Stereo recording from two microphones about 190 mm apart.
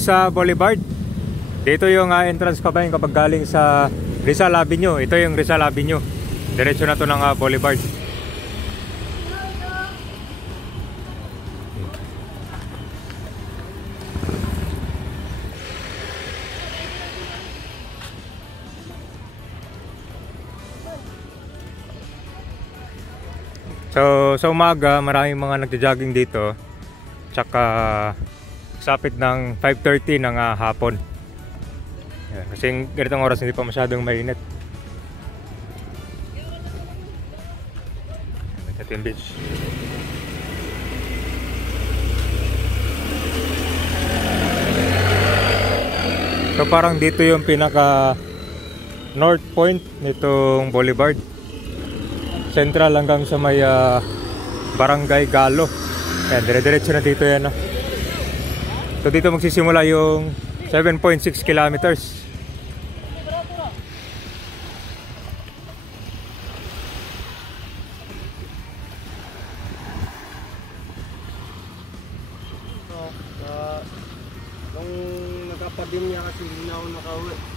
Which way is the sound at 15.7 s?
60° right (ahead or behind).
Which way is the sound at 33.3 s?
20° right (ahead or behind).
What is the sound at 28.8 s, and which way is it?
Speech, 5° left (ahead or behind).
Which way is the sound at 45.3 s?
35° right (ahead or behind).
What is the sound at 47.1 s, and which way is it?
Speech, 20° right (ahead or behind).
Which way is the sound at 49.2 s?
30° right (ahead or behind).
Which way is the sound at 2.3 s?
10° left (ahead or behind).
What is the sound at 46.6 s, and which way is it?
Speech, 5° right (ahead or behind).